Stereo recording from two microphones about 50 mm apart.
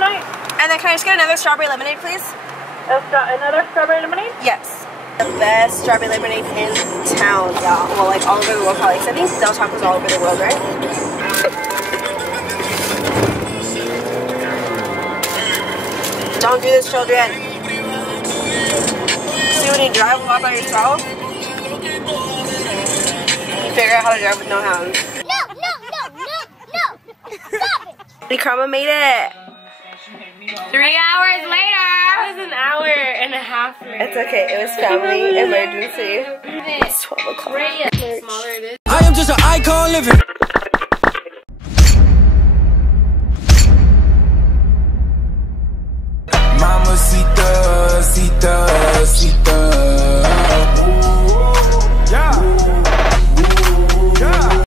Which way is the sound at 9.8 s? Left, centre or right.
Right.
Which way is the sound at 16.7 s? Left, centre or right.
Centre.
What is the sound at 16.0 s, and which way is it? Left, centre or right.
Vehicle, centre.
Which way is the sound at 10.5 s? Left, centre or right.
Right.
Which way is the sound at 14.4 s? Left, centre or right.
Centre.